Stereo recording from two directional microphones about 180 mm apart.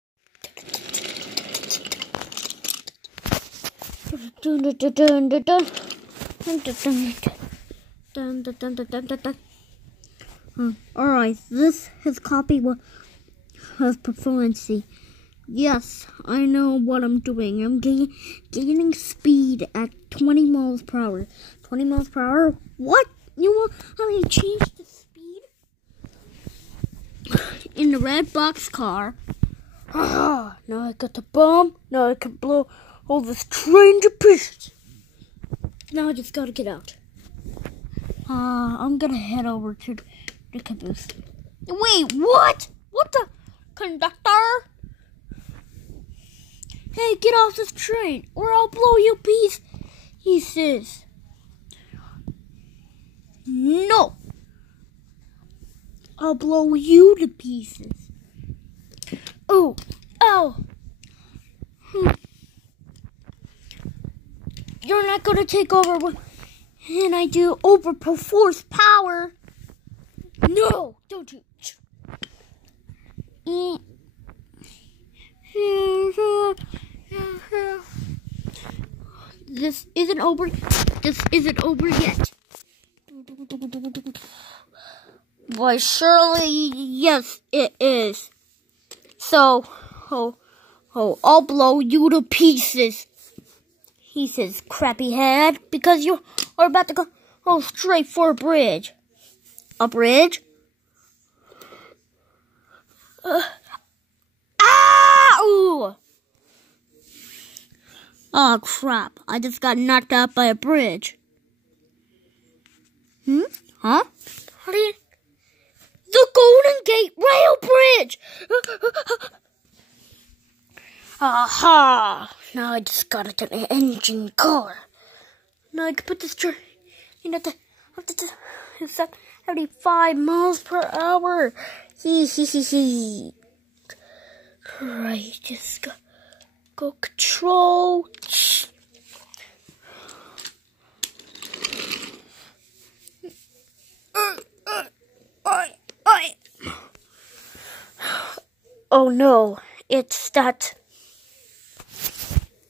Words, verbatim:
Dun dun dun dun dun dun dun dun dun dun dun. Uh, Alright, this his copy of performance. Yes, I know what I'm doing. I'm gain, gaining speed at twenty miles per hour. twenty miles per hour? What? You want how you change the speed? In the red box car. Ah, now I got the bomb. Now I can blow all this train to pieces. Now I just gotta get out. Uh, I'm gonna head over to the caboose. Wait, what? What the? Conductor? Hey, get off this train or I'll blow you piece. He says. No. I'll blow you to pieces. Oh, oh. Hmm. You're not gonna take over when I do over force power. No, don't you. Mm. This isn't over. This isn't over yet. Why, surely, yes, it is. So, oh, oh, I'll blow you to pieces. He says, crappy head, because you are about to go oh, straight for a bridge. A bridge? Uh, ah! Ooh! Oh, crap. I just got knocked out by a bridge. Hmm? Huh? How do you... The Golden Gate Rail Bridge! Aha! Now I just got it to an engine car. Now I can put this train in at the... It's at seventy-five miles per hour. Hee hee hee hee. Right, just go... Go control. Uh, uh, uh, uh. Oh no, it's that.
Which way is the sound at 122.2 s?
5° right (ahead or behind).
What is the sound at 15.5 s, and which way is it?
A woman's voice, 45° left (ahead or behind).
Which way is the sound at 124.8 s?
10° left (ahead or behind).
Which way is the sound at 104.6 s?
Centre (ahead or behind).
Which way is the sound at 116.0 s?
Centre (ahead or behind).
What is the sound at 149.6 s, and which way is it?
A woman's voice, 5° left (ahead or behind).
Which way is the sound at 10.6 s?
40° left (ahead or behind).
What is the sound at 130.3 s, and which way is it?
A child's voice, 5° right (ahead or behind).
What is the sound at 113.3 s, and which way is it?
A child's voice, 15° right (ahead or behind).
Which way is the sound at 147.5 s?
20° left (ahead or behind).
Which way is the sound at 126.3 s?
20° left (ahead or behind).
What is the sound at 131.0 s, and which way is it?
A woman's voice, 5° right (ahead or behind).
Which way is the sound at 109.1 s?
10° right (ahead or behind).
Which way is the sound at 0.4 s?
10° right (ahead or behind).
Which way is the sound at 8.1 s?
10° left (ahead or behind).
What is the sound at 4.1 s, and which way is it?
Speech, 10° right (ahead or behind).